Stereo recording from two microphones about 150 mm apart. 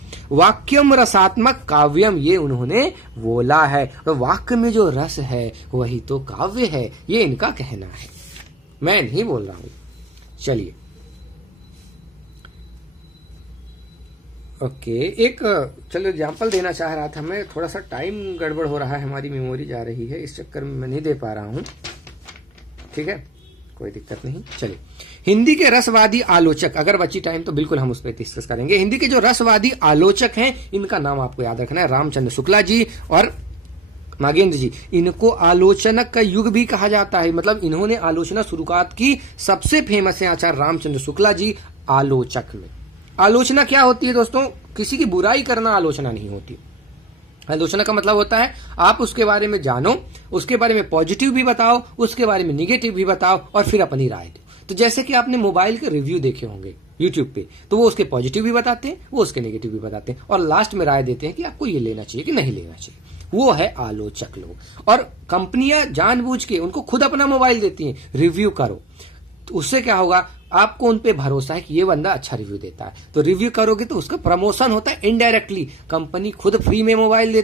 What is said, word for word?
वाक्यम रसात्मक काव्यम, ये उन्होंने बोला है। तो वाक्य में जो रस है वही तो काव्य है, ये इनका कहना है, मैं नहीं बोल रहा हूं। चलिए ओके, एक चलो एग्जाम्पल देना चाह रहा था मैं, थोड़ा सा टाइम गड़बड़ हो रहा है, हमारी मेमोरी जा रही है, इस चक्कर में मैं नहीं दे पा रहा हूं। ठीक है, कोई दिक्कत नहीं। चलिए, हिंदी के रसवादी आलोचक, अगर बची टाइम तो बिल्कुल हम उस पर डिस्कस करेंगे। हिंदी के जो रसवादी आलोचक हैं, इनका नाम आपको याद रखना है, रामचंद्र शुक्ला जी और नागेंद्र जी। इनको आलोचनक का युग भी कहा जाता है, मतलब इन्होंने आलोचना शुरुआत की। सबसे फेमस है आचार्य रामचंद्र शुक्ला जी आलोचक में। आलोचना क्या होती है दोस्तों? किसी की बुराई करना आलोचना नहीं होती। आलोचना का मतलब होता है आप उसके बारे में जानो, उसके बारे में पॉजिटिव भी बताओ, उसके बारे में निगेटिव भी बताओ और फिर अपनी राय दो। तो जैसे कि आपने मोबाइल के रिव्यू देखे होंगे यूट्यूब पे, तो वो उसके पॉजिटिव भी बताते हैं, वो उसके नेगेटिव भी बताते हैं और लास्ट में राय देते हैं कि आपको ये लेना चाहिए कि नहीं लेना चाहिए। वो है आलोचक लोग। और कंपनियां जानबूझ के उनको खुद अपना मोबाइल देती हैं, रिव्यू करो। तो उससे क्या होगा, आपको उन पे भरोसा है कि ये बंदा अच्छा रिव्यू देता है, तो रिव्यू करोगे तो उसका प्रमोशन होता है इनडायरेक्टली। कंपनी खुद फ्री में मोबाइल देती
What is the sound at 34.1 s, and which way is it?
Speech, 50° right (ahead or behind).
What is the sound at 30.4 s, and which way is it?
Speech, 45° right (ahead or behind).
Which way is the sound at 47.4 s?
40° right (ahead or behind).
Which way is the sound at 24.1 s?
30° right (ahead or behind).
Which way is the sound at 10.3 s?
40° right (ahead or behind).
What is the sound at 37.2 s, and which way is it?
Speech, 35° right (ahead or behind).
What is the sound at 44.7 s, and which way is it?
Speech, 30° right (ahead or behind).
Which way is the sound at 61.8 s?
30° right (ahead or behind).